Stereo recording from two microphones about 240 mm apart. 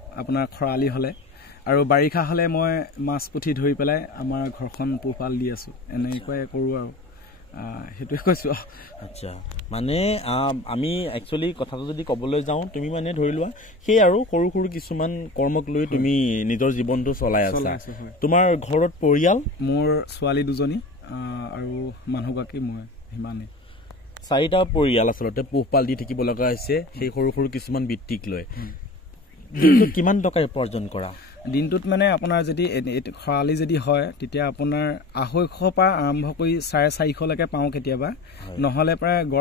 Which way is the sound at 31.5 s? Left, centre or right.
Left.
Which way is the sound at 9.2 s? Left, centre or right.
Left.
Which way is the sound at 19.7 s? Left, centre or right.
Left.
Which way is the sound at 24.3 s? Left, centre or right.
Left.